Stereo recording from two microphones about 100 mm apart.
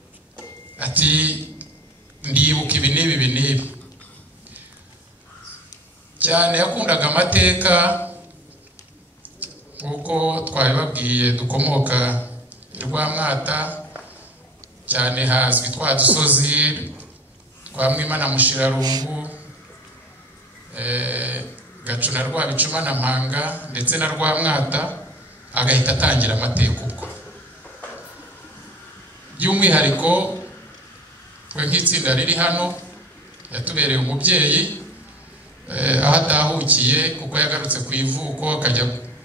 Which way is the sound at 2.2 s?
15° right (ahead or behind).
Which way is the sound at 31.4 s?
15° right (ahead or behind).